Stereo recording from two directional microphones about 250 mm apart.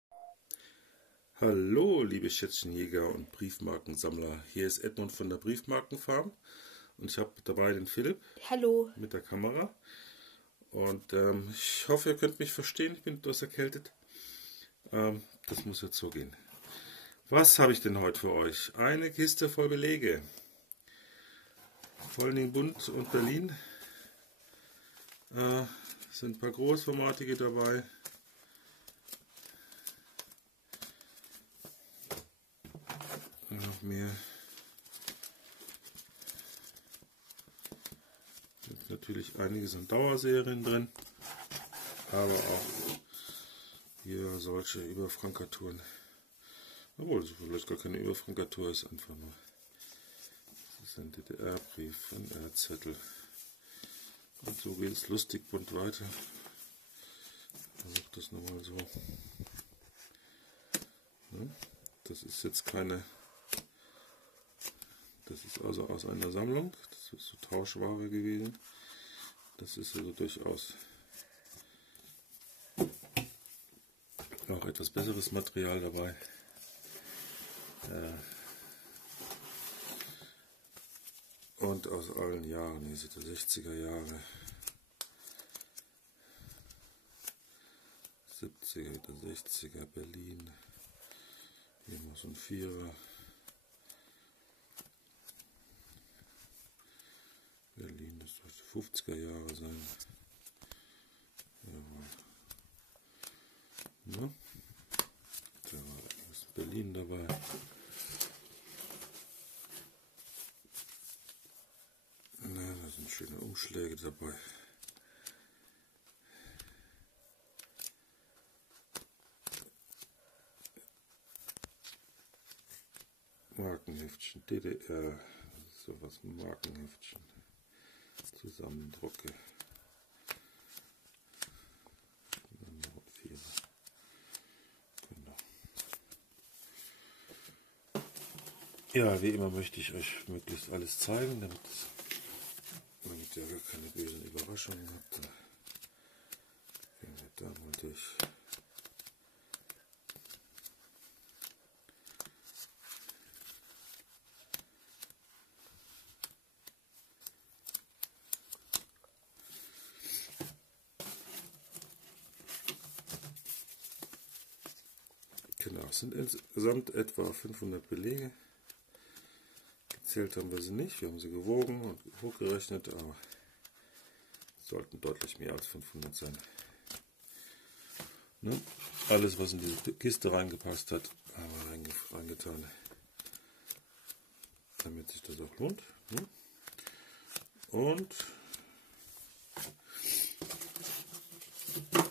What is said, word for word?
Hallo liebe Schätzchenjäger und Briefmarkensammler, hier ist Edmund von der Briefmarkenfarm und ich habe dabei den Philipp. Hallo. Mit der Kamera und ähm, ich hoffe, ihr könnt mich verstehen, ich bin etwas erkältet. Ähm, das muss jetzt so gehen. Was habe ich denn heute für euch? Eine Kiste voll Belege. Vor allen Dingen Bund und Berlin. Äh, sind ein paar großformatige dabei. Noch mehr. Sind natürlich einiges an Dauerserien drin, aber auch hier solche Überfrankaturen. Obwohl es vielleicht gar keine Überfrankatur ist, einfach nur. Das ist ein D D R-Brief, ein R-Zettel. Und so geht es lustig bunt weiter. Ich versuche das nochmal so. Das ist jetzt keine. Das ist also aus einer Sammlung, das ist so Tauschware gewesen. Das ist also durchaus auch etwas besseres Material dabei. Und aus allen Jahren, hier sind die sechziger Jahre, siebziger, sechziger, Berlin, hier noch so ein Vierer. Berlin, das sollte fünfziger Jahre sein. Jawohl. Ja. Da war ist Berlin dabei. Na, da sind schöne Umschläge dabei. Markenheftchen, D D R, sowas, Markenheftchen. Zusammendrucke. Genau. Ja, wie immer möchte ich euch möglichst alles zeigen, damit, damit ihr gar keine bösen Überraschungen habt. Gehen wir da mal durch. Genau, es sind insgesamt etwa fünfhundert Belege. Gezählt haben wir sie nicht, wir haben sie gewogen und hochgerechnet, aber es sollten deutlich mehr als fünfhundert sein. Ne? Alles, was in diese Kiste reingepasst hat, haben wir reingetan, damit sich das auch lohnt. Ne? Und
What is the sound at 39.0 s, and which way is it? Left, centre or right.
Speech, left.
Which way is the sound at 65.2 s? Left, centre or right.
Left.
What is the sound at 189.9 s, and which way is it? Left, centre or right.
Rub, left.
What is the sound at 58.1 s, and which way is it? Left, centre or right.
Speech, left.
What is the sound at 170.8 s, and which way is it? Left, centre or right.
Speech, left.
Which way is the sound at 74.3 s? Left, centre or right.
Left.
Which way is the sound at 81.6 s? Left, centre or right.
Left.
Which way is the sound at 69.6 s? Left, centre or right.
Left.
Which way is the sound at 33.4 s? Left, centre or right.
Left.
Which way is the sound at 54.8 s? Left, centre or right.
Left.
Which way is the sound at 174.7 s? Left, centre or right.
Left.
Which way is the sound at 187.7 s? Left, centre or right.
Left.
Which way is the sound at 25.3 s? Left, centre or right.
Left.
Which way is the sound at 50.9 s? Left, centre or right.
Left.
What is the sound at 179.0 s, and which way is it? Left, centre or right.
Speech, left.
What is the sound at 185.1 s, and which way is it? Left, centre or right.
Speech, left.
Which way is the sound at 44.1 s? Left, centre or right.
Left.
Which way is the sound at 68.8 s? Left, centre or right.
Left.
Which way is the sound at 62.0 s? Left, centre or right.
Left.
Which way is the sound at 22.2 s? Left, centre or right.
Left.